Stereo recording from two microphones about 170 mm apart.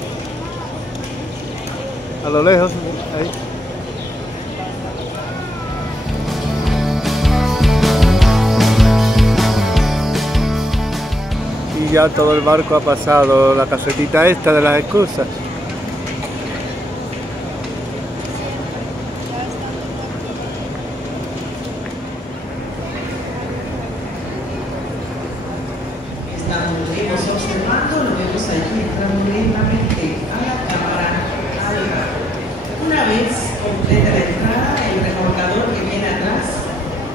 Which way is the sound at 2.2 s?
20° left (ahead or behind).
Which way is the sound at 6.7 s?
Centre (ahead or behind).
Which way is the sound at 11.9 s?
20° right (ahead or behind).